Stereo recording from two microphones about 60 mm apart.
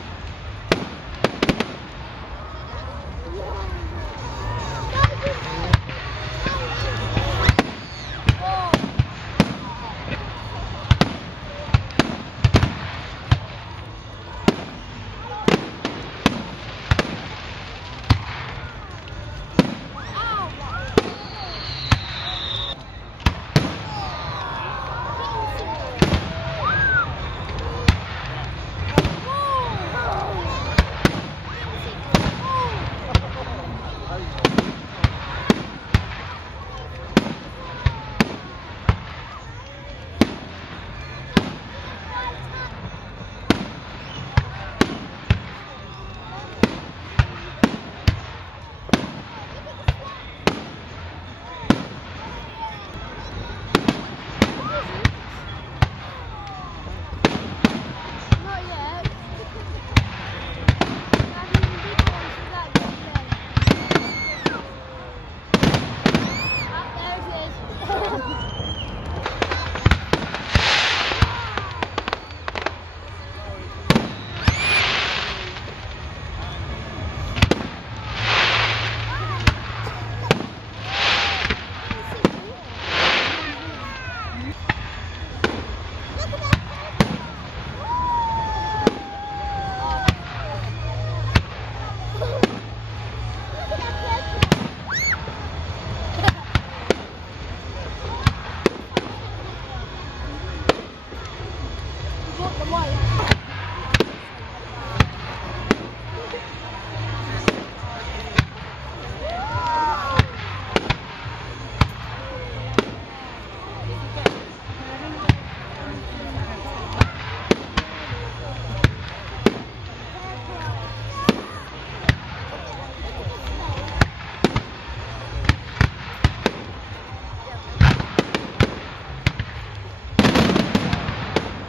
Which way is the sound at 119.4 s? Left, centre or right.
Centre.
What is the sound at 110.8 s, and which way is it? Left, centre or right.
Fireworks, centre.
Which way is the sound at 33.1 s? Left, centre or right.
Centre.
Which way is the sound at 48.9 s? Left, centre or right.
Centre.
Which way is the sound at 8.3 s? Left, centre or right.
Centre.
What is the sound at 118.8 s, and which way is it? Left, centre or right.
Basketball bounce, centre.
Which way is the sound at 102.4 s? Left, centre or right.
Right.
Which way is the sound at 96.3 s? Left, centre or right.
Centre.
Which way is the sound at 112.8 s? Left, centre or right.
Centre.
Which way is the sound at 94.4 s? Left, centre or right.
Centre.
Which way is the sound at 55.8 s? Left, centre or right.
Centre.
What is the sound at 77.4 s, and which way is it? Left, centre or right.
Fireworks, centre.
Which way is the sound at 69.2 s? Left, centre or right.
Centre.